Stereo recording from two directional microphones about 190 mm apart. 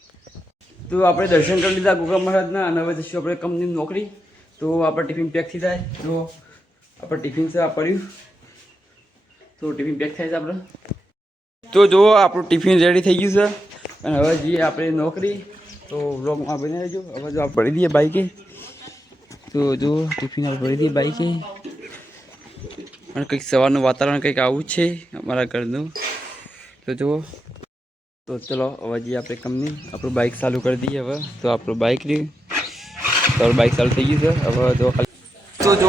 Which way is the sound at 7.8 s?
15° left (ahead or behind).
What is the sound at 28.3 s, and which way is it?
Speech, 10° left (ahead or behind).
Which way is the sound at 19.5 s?
20° left (ahead or behind).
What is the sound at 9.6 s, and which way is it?
A man's voice, 5° left (ahead or behind).